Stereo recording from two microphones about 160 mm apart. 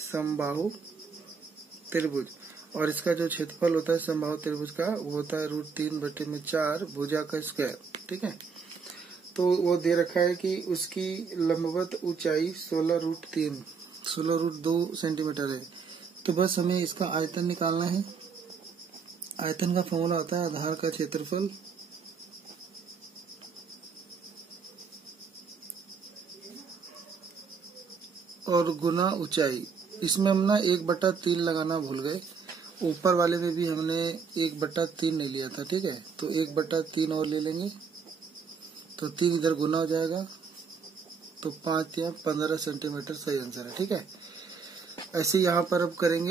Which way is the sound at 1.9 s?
15° right (ahead or behind).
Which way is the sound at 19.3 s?
35° right (ahead or behind).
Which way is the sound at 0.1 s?
15° right (ahead or behind).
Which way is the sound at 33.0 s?
20° right (ahead or behind).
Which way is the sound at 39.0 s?
30° right (ahead or behind).